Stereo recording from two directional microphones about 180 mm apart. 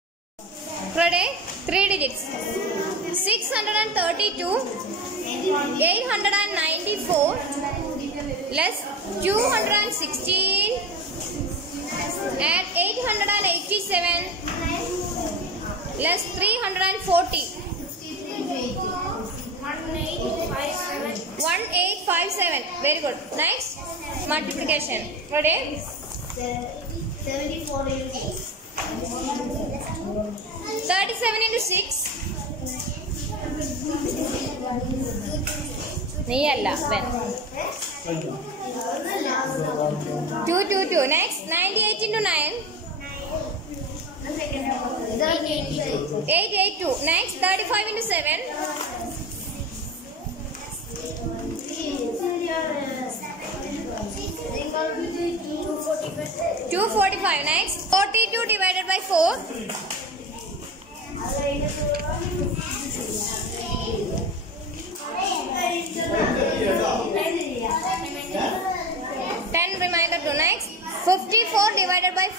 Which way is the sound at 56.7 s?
10° right (ahead or behind).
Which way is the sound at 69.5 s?
15° right (ahead or behind).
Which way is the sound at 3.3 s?
10° right (ahead or behind).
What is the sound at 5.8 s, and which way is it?
A woman's voice, 10° right (ahead or behind).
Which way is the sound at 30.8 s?
5° right (ahead or behind).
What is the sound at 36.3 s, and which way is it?
A woman's voice, 5° right (ahead or behind).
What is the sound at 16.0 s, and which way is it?
A woman's voice, 10° right (ahead or behind).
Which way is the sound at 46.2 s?
10° right (ahead or behind).